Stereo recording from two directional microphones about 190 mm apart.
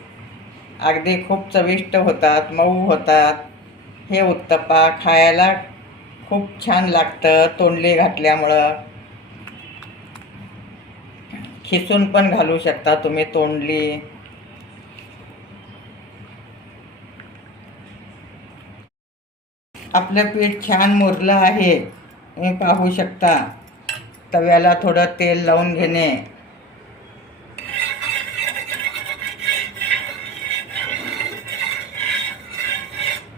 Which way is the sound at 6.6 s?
55° left (ahead or behind).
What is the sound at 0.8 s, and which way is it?
Speech, 60° left (ahead or behind).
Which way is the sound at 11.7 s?
60° left (ahead or behind).